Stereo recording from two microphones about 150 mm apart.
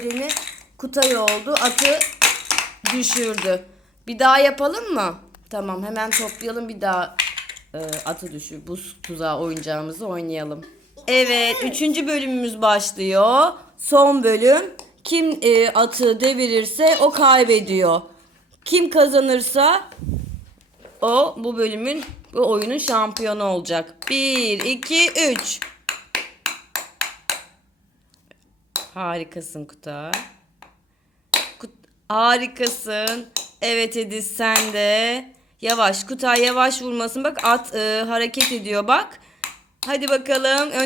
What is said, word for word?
Yeni Kutay oldu. Atı düşürdü. Bir daha yapalım mı? Tamam, hemen toplayalım, bir daha e, atı düşür. Buz tuzağı oyuncağımızı oynayalım. Evet, üçüncü bölümümüz başlıyor. Son bölüm. Kim e, atı devirirse o kaybediyor. Kim kazanırsa o bu bölümün, bu oyunun şampiyonu olacak. Bir, iki, üç. Harikasın Kutay. Kut Harikasın. Evet Ediz, sen de. Yavaş Kutay, yavaş vurmasın. Bak at e, hareket ediyor bak. Hadi bakalım.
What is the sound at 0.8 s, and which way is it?
Speech, 20° right (ahead or behind).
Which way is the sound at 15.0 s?
40° right (ahead or behind).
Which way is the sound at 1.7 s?
Centre (ahead or behind).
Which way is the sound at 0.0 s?
10° right (ahead or behind).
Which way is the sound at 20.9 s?
10° right (ahead or behind).